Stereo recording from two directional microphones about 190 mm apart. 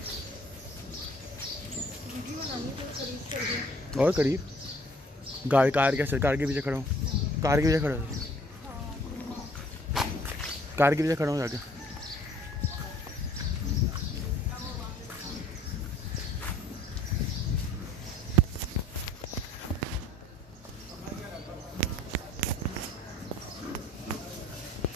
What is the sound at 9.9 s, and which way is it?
Walk, centre (ahead or behind).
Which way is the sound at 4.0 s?
10° right (ahead or behind).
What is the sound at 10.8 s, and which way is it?
Speech, 15° right (ahead or behind).